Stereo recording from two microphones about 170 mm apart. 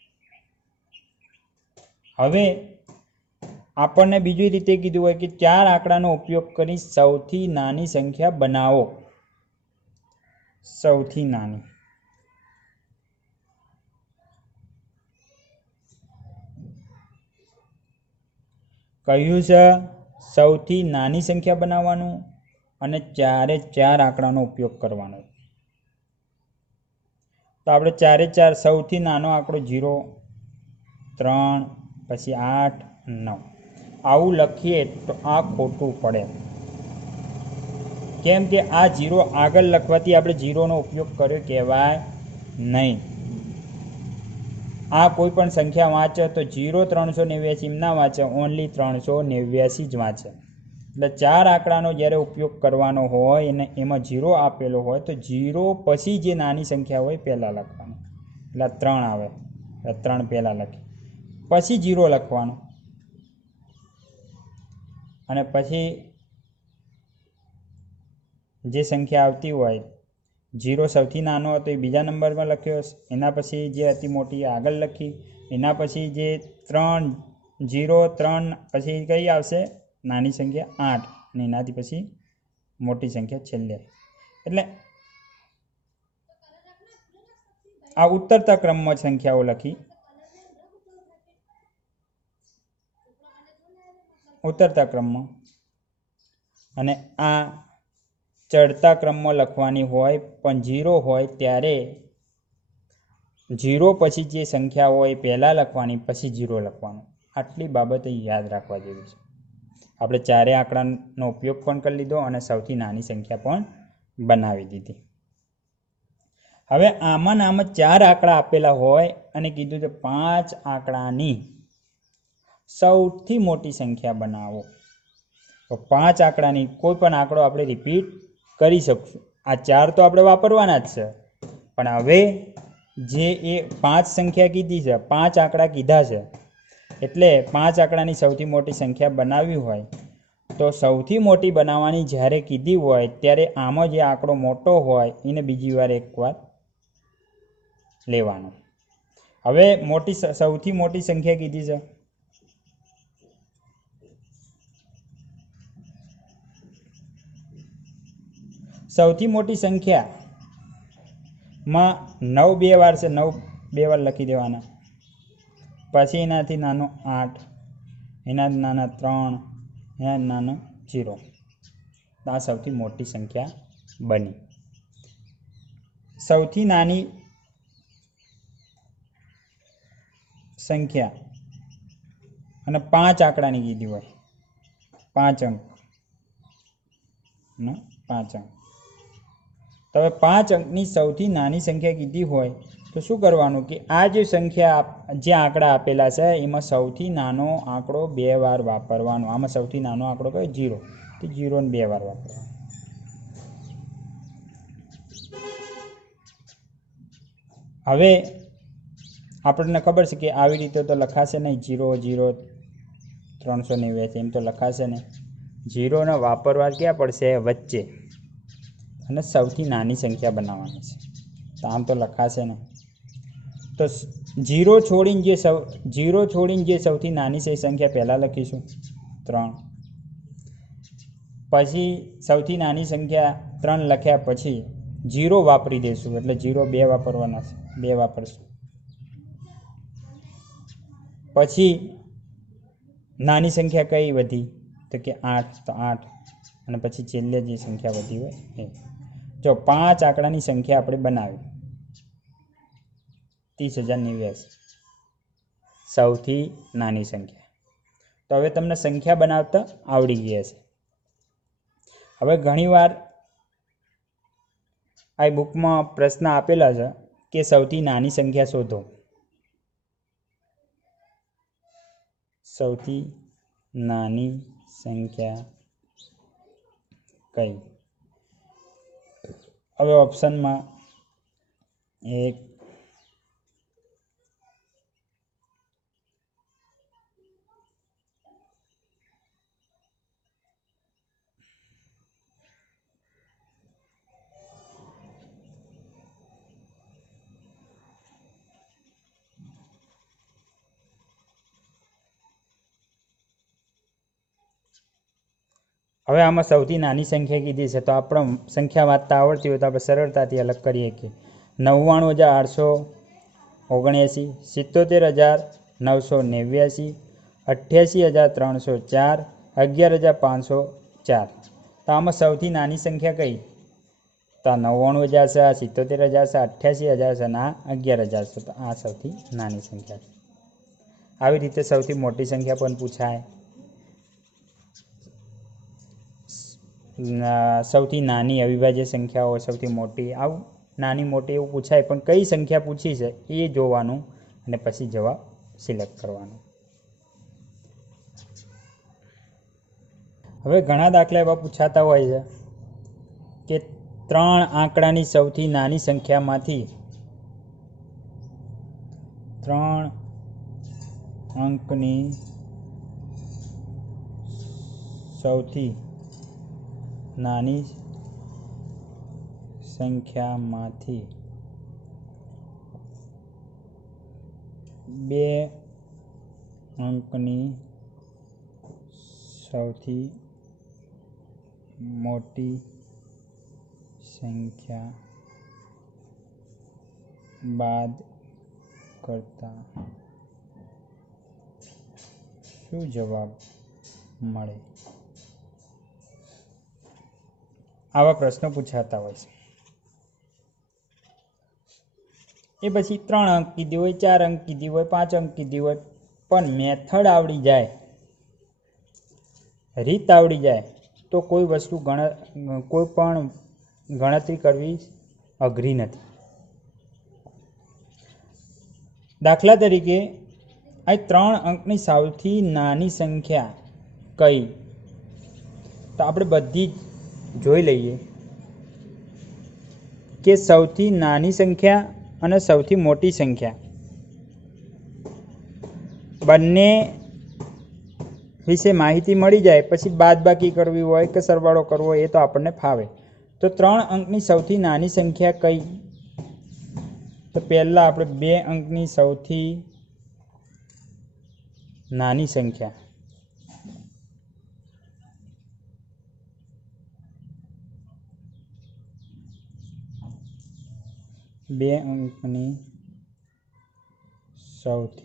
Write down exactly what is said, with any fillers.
હવે આપણને બીજી રીતે કીધું હોય કે ચાર આંકડાનો ઉપયોગ કરી સૌથી નાની સંખ્યા બનાવો. સૌથી નાની કહ્યું છે સૌથી નાની સંખ્યા બનાવવાનું અને ચારે ચાર આંકડાનો ઉપયોગ કરવાનો. તો આપણે ચારે ચાર સૌથી નાનો આંકડો ઝીરો, ત્રણ, પછી આઠ, નવ આવું લખીએ તો આ ખોટું પડે. કેમ કે આ ઝીરો આગળ લખવાથી આપણે ઝીરોનો ઉપયોગ કર્યો કહેવાય નહીં. આ કોઈ પણ સંખ્યા વાંચે તો ઝીરો ત્રણસો નેવ્યાસી ના વાંચે, ઓનલી ત્રણસો નેવ્યાસી જ વાંચે. એટલે ચાર આંકડાનો જ્યારે ઉપયોગ કરવાનો હોય અને એમાં ઝીરો આપેલો હોય તો ઝીરો પછી જે નાની સંખ્યા હોય પહેલાં લખવાનું. એટલે ત્રણ આવે એટલે ત્રણ પહેલાં લખી, પછી ઝીરો લખવાનું અને પછી જે સંખ્યા આવતી હોય ઝીરો સૌથી નાનો હતો એ બીજા નંબરમાં લખ્યો, એના પછી જે અતિ મોટી આગળ લખી, એના પછી જે ત્રણ ઝીરો ત્રણ પછી કઈ આવશે નાની સંખ્યા આઠ અને એનાથી પછી મોટી સંખ્યા છેલ્લે. એટલે આ ઉતરતા ક્રમમાં સંખ્યાઓ લખી, ઉતરતા ક્રમમાં, અને આ ચડતા ક્રમમાં લખવાની હોય. પણ ઝીરો હોય ત્યારે ઝીરો પછી જે સંખ્યા હોય પહેલાં લખવાની, પછી ઝીરો લખવાનું. આટલી બાબતે યાદ રાખવા જેવી છે. આપણે ચારે આંકડાનો ઉપયોગ પણ કરી લીધો અને સૌથી નાની સંખ્યા પણ બનાવી દીધી. હવે આમાં આમાં ચાર આંકડા આપેલા હોય અને કીધું કે પાંચ આંકડાની સૌથી મોટી સંખ્યા બનાવો. તો પાંચ આંકડાની કોઈ પણ આંકડો આપણે રિપીટ કરી શકશું. આ ચાર તો આપણે વાપરવાના જ છે, પણ હવે જે એ પાંચ સંખ્યા કીધી છે, પાંચ આંકડા કીધા છે, એટલે પાંચ આંકડાની સૌથી મોટી સંખ્યા બનાવવી હોય તો સૌથી મોટી બનાવવાની જ્યારે કીધી હોય ત્યારે આમાં જે આંકડો મોટો હોય એને બીજી વાર એકવાર લેવાનો. હવે મોટી સૌથી મોટી સંખ્યા કીધી છે સૌથી મોટી સંખ્યામાં નવ બે વાર છે, નવ બે વાર લખી દેવાના. પછી એનાથી નાનો આઠ, એનાથી નાના ત્રણ, એનાથી નાનો ઝીરો. આ સૌથી મોટી સંખ્યા બની. સૌથી નાની સંખ્યા અને પાંચ આંકડાની કીધી હોય, પાંચ અંક ને પાંચ અંક. તો હવે પાંચ અંકની સૌથી નાની સંખ્યા કીધી હોય તો શું કરવાનું કે આ જે સંખ્યા જે આંકડા આપેલા છે એમાં સૌથી નાનો આંકડો બે વાર વાપરવાનો. આમાં સૌથી નાનો આંકડો કયો? ઝીરો. તો ઝીરોને બે વાર વાપરવાનો. હવે આપણને ખબર છે કે આવી રીતે તો લખાશે નહીં, ઝીરો ઝીરો ત્રણસો નેવ્યાસી એમ તો લખાશે નહીં. ઝીરોનો વાપરવા ક્યાં પડશે? વચ્ચે. અને સૌથી નાની સંખ્યા બનાવવાની છે, તો આમ તો લખાશે ને. તો ઝીરો છોડીને જે સૌ ઝીરો છોડીને જે સૌથી નાની સંખ્યા પહેલાં લખીશું ત્રણ, પછી સૌથી નાની સંખ્યા ત્રણ લખ્યા પછી ઝીરો વાપરી દઈશું, એટલે ઝીરો બે વાપરવાના છે, બે વાપરશું. પછી નાની સંખ્યા કઈ વધી? તો કે આઠ, તો આઠ, અને પછી છેલ્લે જે સંખ્યા વધી હોય એ. જો પાંચ આંકડાની સંખ્યા આપણે બનાવી, ત્રીસ હજાર નેવ્યાસી સૌથી નાની સંખ્યા. તો હવે તમને સંખ્યા બનાવતા આવડી ગયા છે. હવે ઘણીવાર આ બુકમાં પ્રશ્ન આપેલા છે કે સૌથી નાની સંખ્યા શોધો. સૌથી નાની સંખ્યા કઈ? હવે ઓપ્શનમાં એક, હવે આમાં સૌથી નાની સંખ્યા કીધી છે તો આપણે સંખ્યા વાંચતા આવડતી હોય તો આપણે સરળતાથી અલગ કરીએ કે નવ્વાણું હજાર આઠસો ઓગણએંસી, સિત્તોતેર હજાર નવસો નેવ્યાસી, અઠ્યાસી હજાર ત્રણસો ચાર, અગિયાર હજાર પાંચસો ચાર. તો આમાં સૌથી નાની સંખ્યા કઈ? તો નવ્વાણું હજાર છે, આ સિત્તોતેર હજાર છે, અઠ્યાસી હજાર છે અને આ અગિયાર હજાર છે. તો આ સૌથી નાની સંખ્યા છે. આવી રીતે સૌથી મોટી સંખ્યા પણ પૂછાય, સૌથી નાની અવિભાજ્ય સંખ્યાઓ, સૌથી મોટી, આવું નાની મોટી એવું પૂછાય. પણ કઈ સંખ્યા પૂછી છે એ જોવાનું અને પછી જવાબ સિલેક્ટ કરવાનો. હવે ઘણા દાખલા એવા પૂછાતા હોય છે કે ત્રણ આંકડાની સૌથી નાની સંખ્યામાંથી ત્રણ અંકની સૌથી નાની સંખ્યામાંથી બે અંકની સૌથી મોટી સંખ્યા બાદ કરતા શું જવાબ મળે? આવા પ્રશ્નો પૂછાતા હોય છે. એ પછી ત્રણ અંક કીધી હોય, ચાર અંક કીધી હોય, પાંચ અંક કીધી હોય, પણ મેથડ આવડી જાય, રીત આવડી જાય તો કોઈ વસ્તુ ગણ કોઈ પણ ગણતરી કરવી અઘરી નથી. દાખલા તરીકે આ ત્રણ અંકની સૌથી નાની સંખ્યા કઈ? તો આપણે બધી જ જોઈ લઈએ કે સૌથી નાની સંખ્યા અને સૌથી મોટી સંખ્યા બંને વિશે માહિતી મળી જાય પછી બાદબાકી કરવી હોય કે સરવાળો કરવો હોય એ તો આપણને ફાવે. તો ત્રણ અંકની સૌથી નાની સંખ્યા કઈ? તો પહેલાં આપણે બે અંકની સૌથી નાની સંખ્યા બે અંકની સૌથી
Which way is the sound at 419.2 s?
35° right (ahead or behind).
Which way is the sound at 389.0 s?
50° right (ahead or behind).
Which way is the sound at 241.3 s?
35° right (ahead or behind).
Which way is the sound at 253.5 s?
35° right (ahead or behind).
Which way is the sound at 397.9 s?
45° right (ahead or behind).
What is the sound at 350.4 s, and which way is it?
Speech, 35° right (ahead or behind).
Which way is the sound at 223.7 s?
40° right (ahead or behind).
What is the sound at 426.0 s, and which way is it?
Speech, 30° right (ahead or behind).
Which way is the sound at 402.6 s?
45° right (ahead or behind).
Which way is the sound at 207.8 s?
40° right (ahead or behind).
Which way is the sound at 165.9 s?
45° right (ahead or behind).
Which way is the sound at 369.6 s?
40° right (ahead or behind).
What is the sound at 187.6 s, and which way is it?
Speech, 50° right (ahead or behind).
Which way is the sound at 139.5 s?
45° right (ahead or behind).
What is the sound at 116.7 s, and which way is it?
A man's voice, 45° right (ahead or behind).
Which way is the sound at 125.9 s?
45° right (ahead or behind).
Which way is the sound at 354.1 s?
30° right (ahead or behind).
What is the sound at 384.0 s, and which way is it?
Speech, 50° right (ahead or behind).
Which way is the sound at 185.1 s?
50° right (ahead or behind).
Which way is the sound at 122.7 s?
35° right (ahead or behind).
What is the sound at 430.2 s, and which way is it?
A woman's voice, 20° right (ahead or behind).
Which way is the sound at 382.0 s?
50° right (ahead or behind).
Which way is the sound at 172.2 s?
40° right (ahead or behind).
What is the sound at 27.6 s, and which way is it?
Speech, 50° right (ahead or behind).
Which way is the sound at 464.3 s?
35° right (ahead or behind).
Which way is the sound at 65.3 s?
35° right (ahead or behind).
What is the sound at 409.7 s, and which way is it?
Speech, 30° right (ahead or behind).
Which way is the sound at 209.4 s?
40° right (ahead or behind).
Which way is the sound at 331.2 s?
20° right (ahead or behind).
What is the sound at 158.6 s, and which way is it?
Speech, 40° right (ahead or behind).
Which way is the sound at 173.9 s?
45° right (ahead or behind).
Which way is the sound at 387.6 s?
45° right (ahead or behind).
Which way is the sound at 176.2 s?
50° right (ahead or behind).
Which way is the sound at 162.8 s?
40° right (ahead or behind).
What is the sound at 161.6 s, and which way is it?
Speech, 45° right (ahead or behind).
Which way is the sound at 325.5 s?
25° right (ahead or behind).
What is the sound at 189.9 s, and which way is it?
Speech, 45° right (ahead or behind).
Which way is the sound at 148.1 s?
35° right (ahead or behind).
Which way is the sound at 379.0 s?
45° right (ahead or behind).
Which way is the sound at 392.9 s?
45° right (ahead or behind).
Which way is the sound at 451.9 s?
30° right (ahead or behind).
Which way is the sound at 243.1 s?
40° right (ahead or behind).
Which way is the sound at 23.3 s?
40° right (ahead or behind).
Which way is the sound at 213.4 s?
40° right (ahead or behind).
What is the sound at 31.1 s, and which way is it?
Speech, 45° right (ahead or behind).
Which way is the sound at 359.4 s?
45° right (ahead or behind).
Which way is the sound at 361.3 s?
45° right (ahead or behind).